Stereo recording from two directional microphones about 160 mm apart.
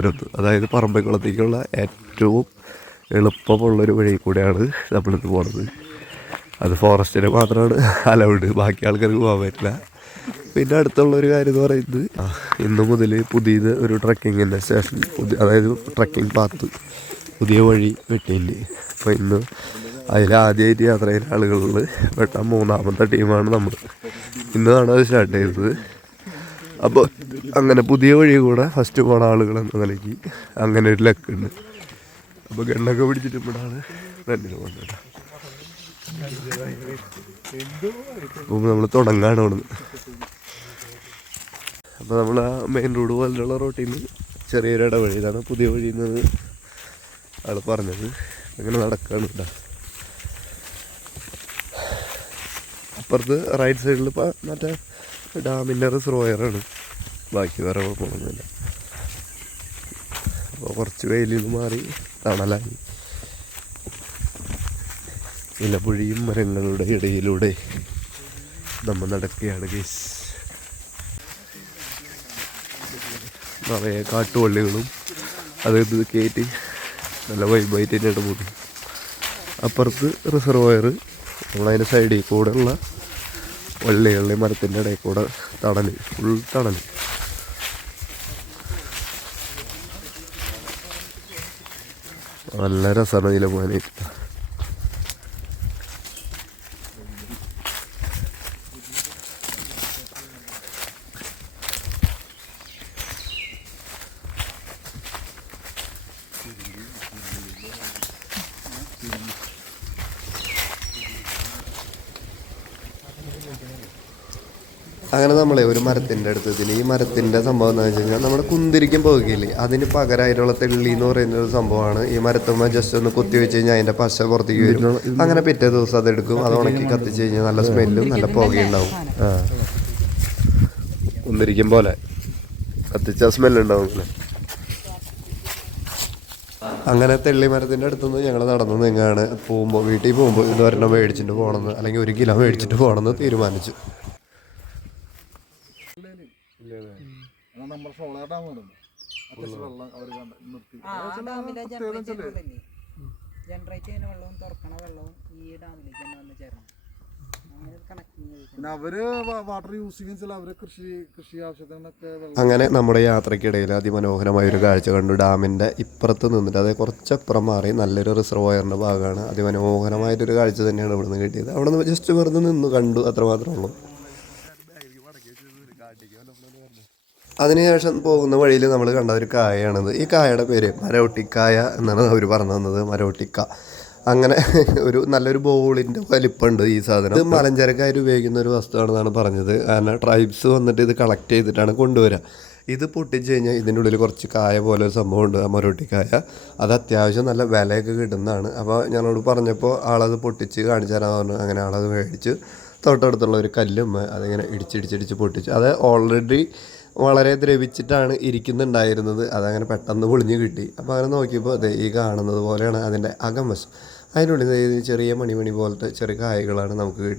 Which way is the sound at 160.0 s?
35° right (ahead or behind).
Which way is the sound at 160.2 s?
25° right (ahead or behind).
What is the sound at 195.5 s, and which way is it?
A man's voice, 45° left (ahead or behind).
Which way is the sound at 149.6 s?
25° right (ahead or behind).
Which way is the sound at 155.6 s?
60° left (ahead or behind).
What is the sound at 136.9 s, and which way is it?
A man's voice, 50° left (ahead or behind).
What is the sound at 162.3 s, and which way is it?
Speech, 45° left (ahead or behind).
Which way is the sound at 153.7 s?
40° left (ahead or behind).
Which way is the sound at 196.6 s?
30° left (ahead or behind).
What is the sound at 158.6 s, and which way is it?
Speech, 15° left (ahead or behind).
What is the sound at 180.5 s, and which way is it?
A man's voice, 20° left (ahead or behind).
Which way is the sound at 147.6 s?
80° right.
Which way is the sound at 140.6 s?
40° left (ahead or behind).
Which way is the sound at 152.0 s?
5° left (ahead or behind).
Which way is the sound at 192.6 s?
15° left (ahead or behind).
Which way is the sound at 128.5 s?
40° right (ahead or behind).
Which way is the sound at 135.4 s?
Centre (ahead or behind).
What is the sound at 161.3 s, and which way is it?
Speech, 70° right (ahead or behind).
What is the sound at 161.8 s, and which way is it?
A man's voice, 55° right (ahead or behind).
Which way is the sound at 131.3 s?
35° right (ahead or behind).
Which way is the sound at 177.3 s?
30° left (ahead or behind).